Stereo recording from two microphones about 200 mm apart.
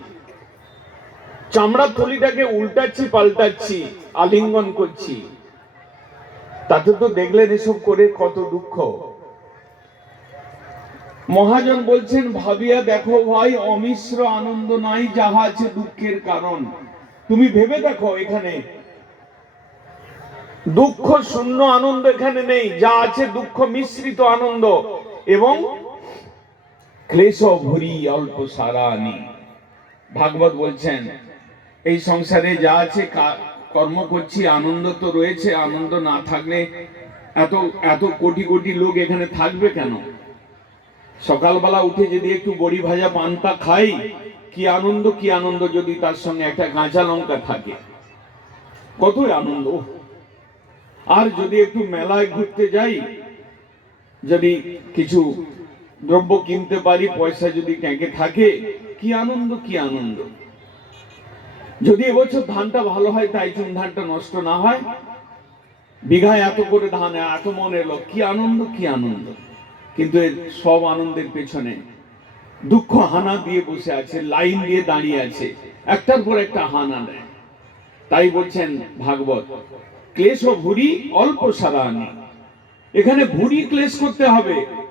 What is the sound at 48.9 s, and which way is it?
Speech, 35° left (ahead or behind).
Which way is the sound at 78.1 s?
40° left (ahead or behind).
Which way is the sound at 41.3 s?
50° left (ahead or behind).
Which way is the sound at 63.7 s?
45° left (ahead or behind).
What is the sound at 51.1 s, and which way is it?
Speech, 35° left (ahead or behind).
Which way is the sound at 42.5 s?
45° left (ahead or behind).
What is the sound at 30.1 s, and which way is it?
A man's voice, 50° left (ahead or behind).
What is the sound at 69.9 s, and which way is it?
A man's voice, 40° left (ahead or behind).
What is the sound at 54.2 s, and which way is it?
Speech, 40° left (ahead or behind).